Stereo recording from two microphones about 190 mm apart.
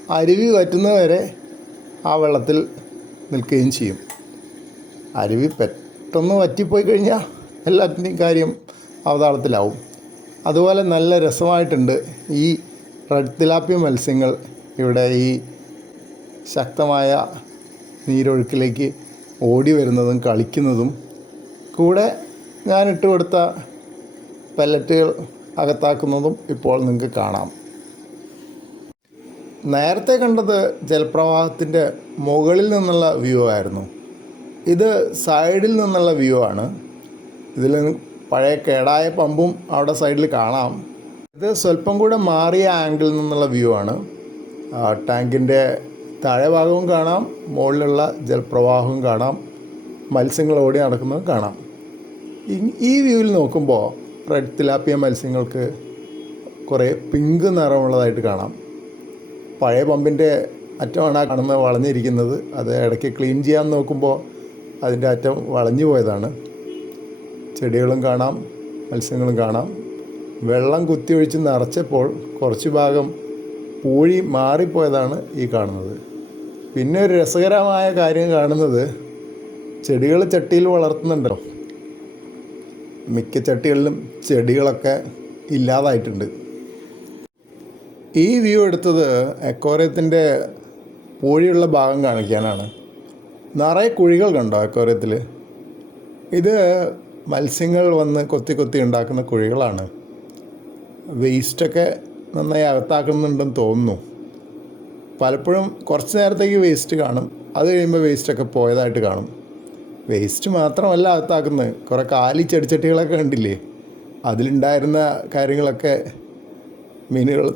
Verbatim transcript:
അരുവി വറ്റുന്നവരെ ആ വെള്ളത്തിൽ നിൽക്കുകയും ചെയ്യും. അരുവി പെട്ടെന്ന് വറ്റിപ്പോയി കഴിഞ്ഞാൽ എല്ലാത്തിൻ്റെയും കാര്യം അവതാളത്തിലാവും. അതുപോലെ നല്ല രസമായിട്ടുണ്ട് ഈ റെഡ് തിലാപ്പിയ മത്സ്യങ്ങൾ ഇവിടെ ഈ ശക്തമായ നീരൊഴുക്കിലേക്ക് ഓടി വരുന്നതും കളിക്കുന്നതും. കൂടെ ഞാൻ ഇട്ട് കൊടുത്ത പെല്ലറ്റുകൾ അകത്താക്കുന്നതും ഇപ്പോൾ നിങ്ങൾക്ക് കാണാം. നേരത്തെ കണ്ടത് ജലപ്രവാഹത്തിൻ്റെ മുകളിൽ നിന്നുള്ള വ്യൂ ആയിരുന്നു. ഇത് സൈഡിൽ നിന്നുള്ള വ്യൂ ആണ്. ഇതിൽ പഴയ കേടായ പമ്പും അവിടെ സൈഡിൽ കാണാം. ഇത് സ്വല്പം കൂടെ മാറിയ ആംഗിളിൽ നിന്നുള്ള വ്യൂ ആണ്. ടാങ്കിൻ്റെ താഴെ ഭാഗവും കാണാം, മുകളിലുള്ള ജലപ്രവാഹവും കാണാം, മത്സ്യങ്ങൾ ഓടി നടക്കുന്നതും കാണാം. ഈ വ്യൂവിൽ നോക്കുമ്പോൾ റെഡ് തിലാപ്പിയ മത്സ്യങ്ങൾക്ക് കുറേ പിങ്ക് നിറമുള്ളതായിട്ട് കാണാം. പഴയ പമ്പിൻ്റെ അറ്റമാണ് കാണുന്നത് വളഞ്ഞിരിക്കുന്നത്. അത് ഇടയ്ക്ക് ക്ലീൻ ചെയ്യാൻ നോക്കുമ്പോൾ അതിൻ്റെ അറ്റം വളഞ്ഞു പോയതാണ്. ചെടികളും കാണാം, മത്സ്യങ്ങളും കാണാം. വെള്ളം കുത്തിയൊഴിച്ച് നിറച്ചപ്പോൾ കുറച്ച് ഭാഗം പൂഴി മാറിപ്പോയതാണ് ഈ കാണുന്നത്. പിന്നെ ഒരു രസകരമായ കാര്യം കാണുന്നത്, ചെടികൾ ചട്ടിയിൽ വളർത്തുന്നുണ്ടല്ലോ. മിക്ക ചട്ടികളിലും ചെടികളൊക്കെ ഇല്ലാതായിട്ടുണ്ട്. ഈ വ്യൂ എടുത്തത് അക്വേറിയത്തിൻ്റെ പൂഴിയുള്ള ഭാഗം കാണിക്കാനാണ്. നിറയെ കുഴികൾ കണ്ടോ അക്വേറിയത്തിൽ? ഇത് മത്സ്യങ്ങൾ വന്ന് കൊത്തി കൊത്തി ഉണ്ടാക്കുന്ന കുഴികളാണ്. വേസ്റ്റൊക്കെ നന്നായി അകത്താക്കുന്നുണ്ടെന്ന് തോന്നുന്നു. പലപ്പോഴും കുറച്ച് നേരത്തേക്ക് വേസ്റ്റ് കാണും, അത് കഴിയുമ്പോൾ വേസ്റ്റൊക്കെ പോയതായിട്ട് കാണും. വേസ്റ്റ് മാത്രമല്ല അകത്താക്കുന്നത്, കുറേ കാലി ചെടിച്ചട്ടികളൊക്കെ കണ്ടില്ലേ? അതിലുണ്ടായിരുന്ന കാര്യങ്ങളൊക്കെ മീനുകൾ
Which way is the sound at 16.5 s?
20° right (ahead or behind).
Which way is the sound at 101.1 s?
30° right (ahead or behind).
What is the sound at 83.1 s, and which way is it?
Speech, 20° right (ahead or behind).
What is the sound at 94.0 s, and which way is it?
Speech, 25° right (ahead or behind).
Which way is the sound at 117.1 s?
30° right (ahead or behind).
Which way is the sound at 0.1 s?
20° right (ahead or behind).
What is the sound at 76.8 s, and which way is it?
A man's voice, 15° right (ahead or behind).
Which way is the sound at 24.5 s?
20° right (ahead or behind).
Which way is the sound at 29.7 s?
20° right (ahead or behind).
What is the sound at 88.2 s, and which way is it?
Speech, 30° right (ahead or behind).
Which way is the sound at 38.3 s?
20° right (ahead or behind).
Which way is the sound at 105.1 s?
30° right (ahead or behind).